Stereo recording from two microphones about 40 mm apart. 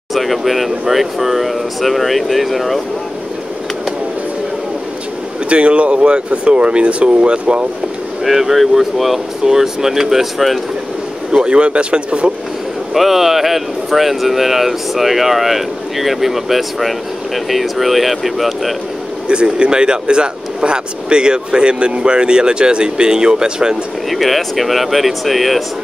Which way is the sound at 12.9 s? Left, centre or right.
Centre.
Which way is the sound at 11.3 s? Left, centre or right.
Right.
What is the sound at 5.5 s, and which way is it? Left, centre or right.
Speech, right.